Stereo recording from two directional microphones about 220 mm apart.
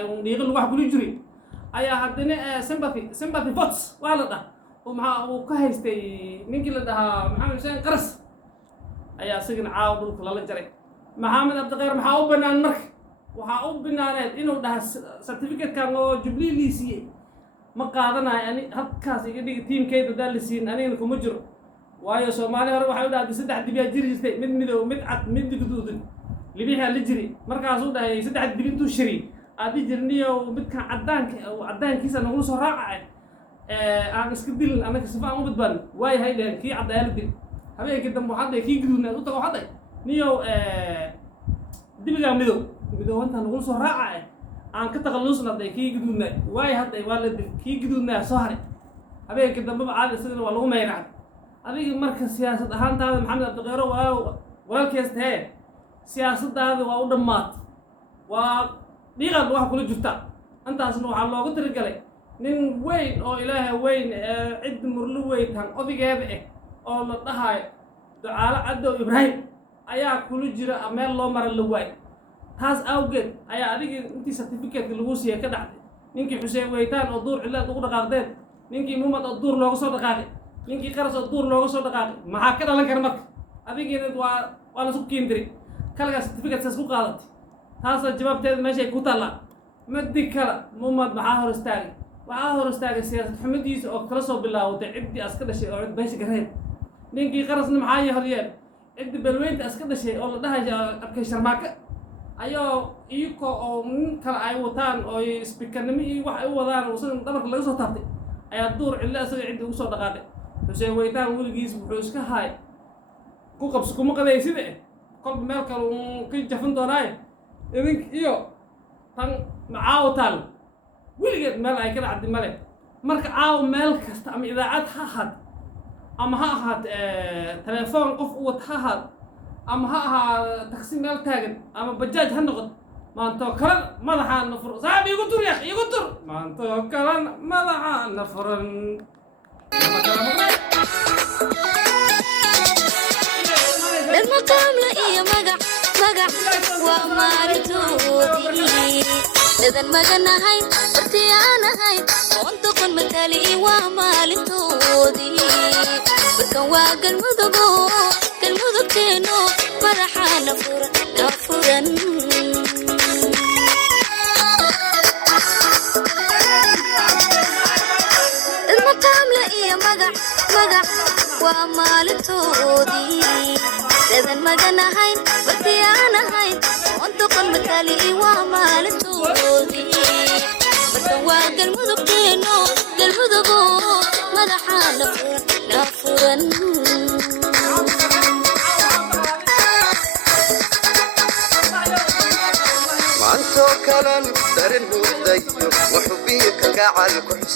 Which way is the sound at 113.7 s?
5° left (ahead or behind).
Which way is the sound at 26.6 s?
5° left (ahead or behind).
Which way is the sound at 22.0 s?
10° left (ahead or behind).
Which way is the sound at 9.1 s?
5° left (ahead or behind).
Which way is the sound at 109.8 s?
5° left (ahead or behind).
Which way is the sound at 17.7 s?
10° left (ahead or behind).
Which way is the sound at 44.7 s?
5° left (ahead or behind).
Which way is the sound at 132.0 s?
5° left (ahead or behind).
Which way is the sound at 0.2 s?
5° left (ahead or behind).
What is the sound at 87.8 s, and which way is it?
A man's voice, 5° left (ahead or behind).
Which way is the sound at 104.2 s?
5° left (ahead or behind).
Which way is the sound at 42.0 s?
5° left (ahead or behind).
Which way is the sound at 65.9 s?
5° left (ahead or behind).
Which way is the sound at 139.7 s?
50° right (ahead or behind).